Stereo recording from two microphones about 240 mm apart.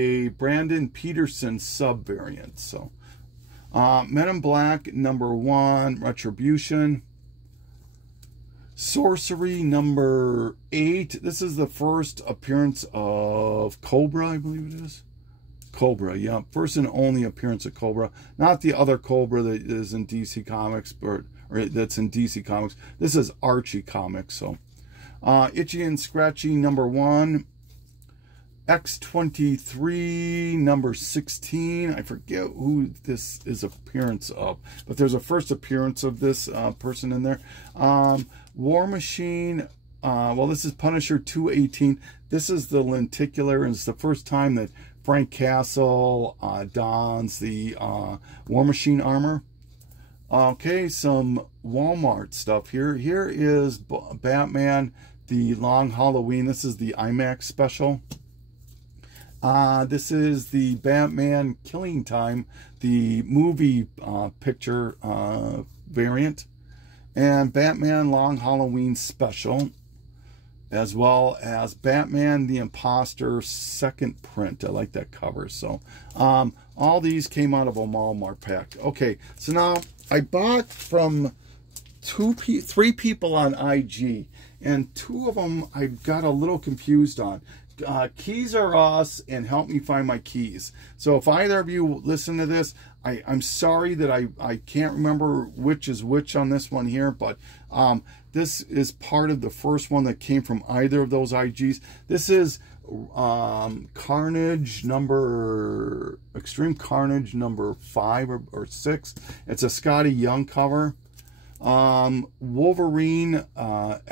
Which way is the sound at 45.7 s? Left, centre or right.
Right.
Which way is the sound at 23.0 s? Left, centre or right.
Right.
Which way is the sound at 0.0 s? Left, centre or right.
Right.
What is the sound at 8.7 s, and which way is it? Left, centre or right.
Speech, right.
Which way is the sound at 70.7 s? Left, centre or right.
Right.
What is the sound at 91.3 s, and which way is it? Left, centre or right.
Speech, right.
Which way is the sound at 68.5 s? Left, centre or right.
Right.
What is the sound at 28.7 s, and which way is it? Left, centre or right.
Speech, right.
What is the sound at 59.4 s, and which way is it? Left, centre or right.
Speech, right.